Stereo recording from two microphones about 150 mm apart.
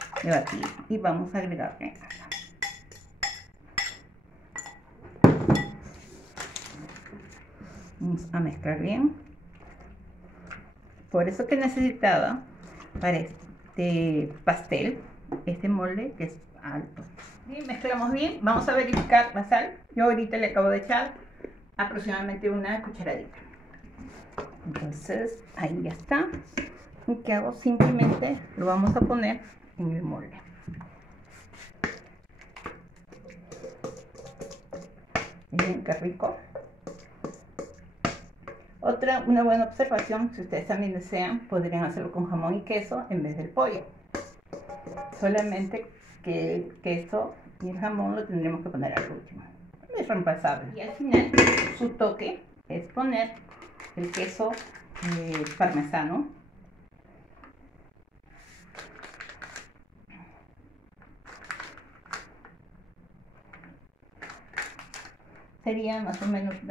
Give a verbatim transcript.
de batir y vamos a agregarle vamos a mezclar bien. Por eso que necesitaba para este pastel este molde que es alto. Y mezclamos bien. Vamos a verificar la sal. Yo ahorita le acabo de echar aproximadamente una cucharadita. Entonces ahí ya está. ¿Y qué hago? Simplemente lo vamos a poner en el molde. Miren qué rico. Otra, una buena observación, si ustedes también desean, podrían hacerlo con jamón y queso en vez del pollo. Solamente que el queso y el jamón lo tendremos que poner al último. Es reemplazable. Y al final, su toque es poner el queso eh, parmesano. Sería más o menos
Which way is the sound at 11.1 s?
Centre (ahead or behind).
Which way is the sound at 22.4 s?
5° right (ahead or behind).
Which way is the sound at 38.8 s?
20° right (ahead or behind).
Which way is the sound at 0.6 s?
5° right (ahead or behind).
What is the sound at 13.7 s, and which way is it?
Speech, centre (ahead or behind).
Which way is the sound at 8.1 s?
Centre (ahead or behind).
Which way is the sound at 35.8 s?
25° right (ahead or behind).